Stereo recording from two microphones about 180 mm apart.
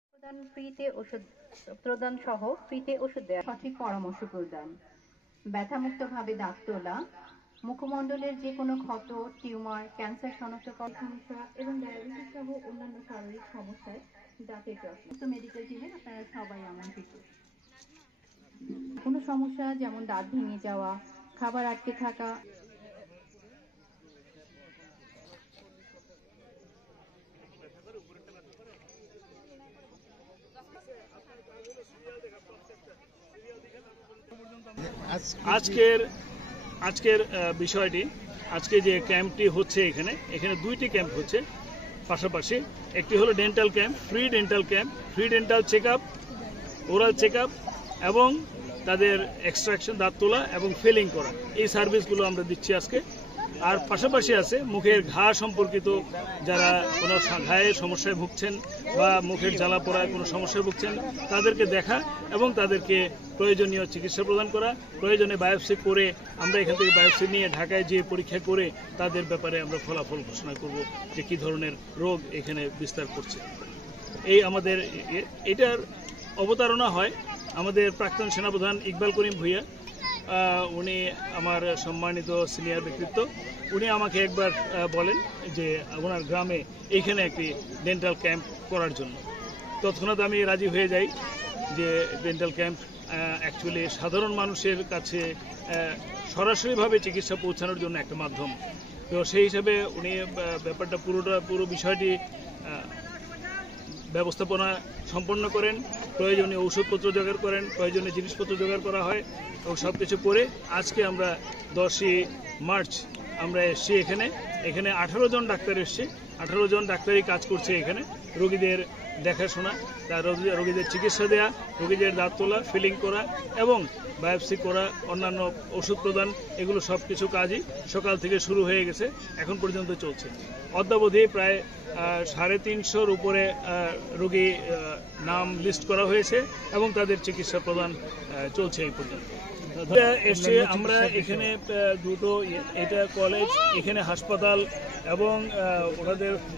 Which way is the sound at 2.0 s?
45° left (ahead or behind).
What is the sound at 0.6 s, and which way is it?
Speech, 50° left (ahead or behind).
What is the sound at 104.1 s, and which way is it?
Speech, centre (ahead or behind).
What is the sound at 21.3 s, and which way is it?
Speech, 25° right (ahead or behind).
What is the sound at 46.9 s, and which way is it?
Speech, centre (ahead or behind).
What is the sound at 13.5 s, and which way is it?
A woman's voice, 20° right (ahead or behind).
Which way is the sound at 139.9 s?
20° right (ahead or behind).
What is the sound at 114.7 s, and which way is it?
Speech, 5° left (ahead or behind).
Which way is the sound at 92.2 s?
5° left (ahead or behind).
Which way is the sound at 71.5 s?
5° left (ahead or behind).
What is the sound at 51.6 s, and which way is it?
Speech, 5° right (ahead or behind).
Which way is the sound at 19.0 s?
20° right (ahead or behind).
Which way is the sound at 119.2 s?
Centre (ahead or behind).